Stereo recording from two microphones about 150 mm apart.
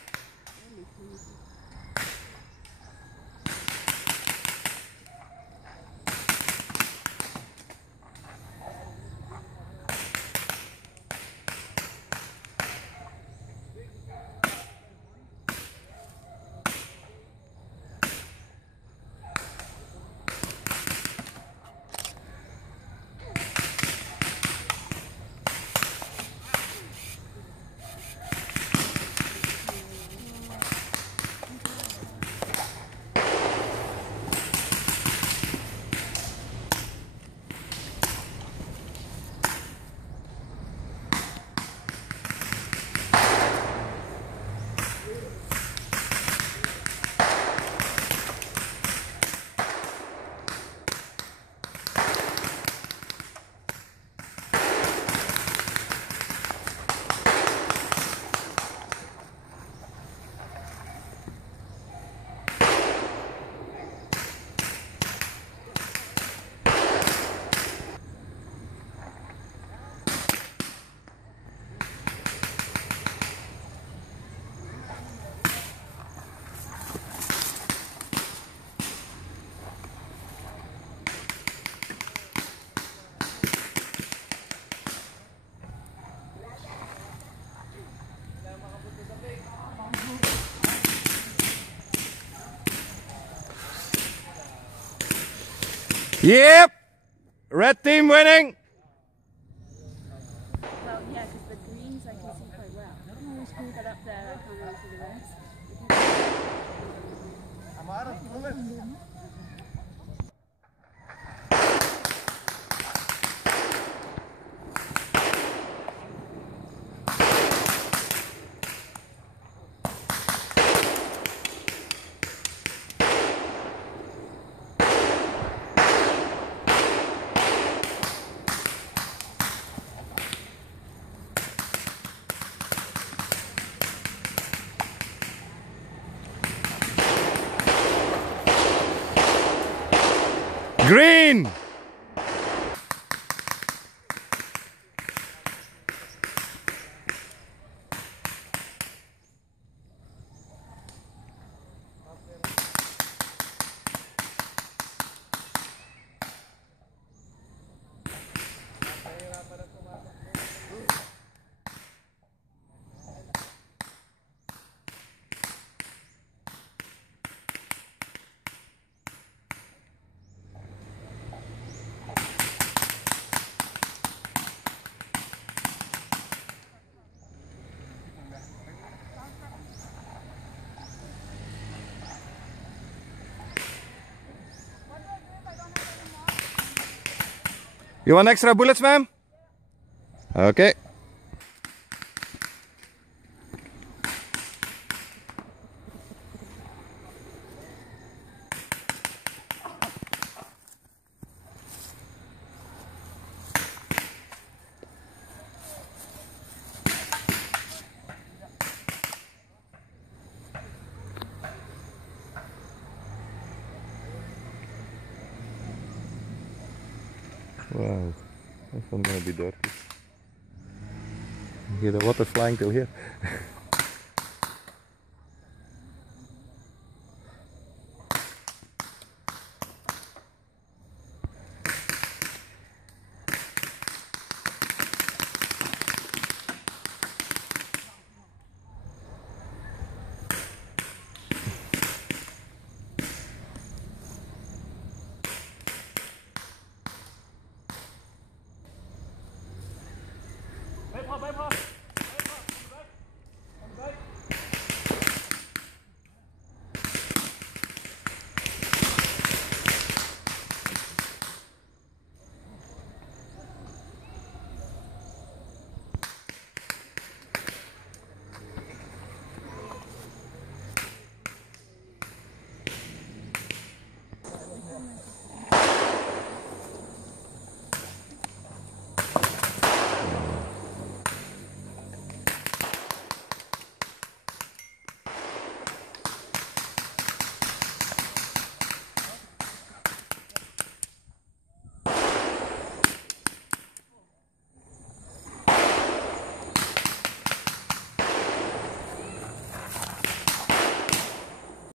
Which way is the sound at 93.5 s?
20° right (ahead or behind).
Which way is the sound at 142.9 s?
Centre (ahead or behind).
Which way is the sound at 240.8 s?
45° left (ahead or behind).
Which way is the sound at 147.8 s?
10° right (ahead or behind).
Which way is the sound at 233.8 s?
65° right (ahead or behind).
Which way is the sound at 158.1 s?
70° left (ahead or behind).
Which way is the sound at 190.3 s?
5° right (ahead or behind).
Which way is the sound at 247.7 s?
75° right (ahead or behind).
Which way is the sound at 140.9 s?
10° right (ahead or behind).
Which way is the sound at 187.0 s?
60° left (ahead or behind).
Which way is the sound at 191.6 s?
15° right (ahead or behind).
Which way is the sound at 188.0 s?
15° right (ahead or behind).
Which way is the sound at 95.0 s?
45° left (ahead or behind).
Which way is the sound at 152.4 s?
5° right (ahead or behind).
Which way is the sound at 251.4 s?
20° left (ahead or behind).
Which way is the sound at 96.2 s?
20° right (ahead or behind).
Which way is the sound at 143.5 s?
Centre (ahead or behind).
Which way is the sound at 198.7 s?
15° right (ahead or behind).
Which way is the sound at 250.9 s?
5° right (ahead or behind).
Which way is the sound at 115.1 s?
60° left (ahead or behind).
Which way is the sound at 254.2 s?
60° left (ahead or behind).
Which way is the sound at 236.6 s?
60° right (ahead or behind).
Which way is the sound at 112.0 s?
10° right (ahead or behind).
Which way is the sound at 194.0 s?
20° right (ahead or behind).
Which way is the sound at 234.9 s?
70° right (ahead or behind).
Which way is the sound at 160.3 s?
60° left (ahead or behind).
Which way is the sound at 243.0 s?
45° left (ahead or behind).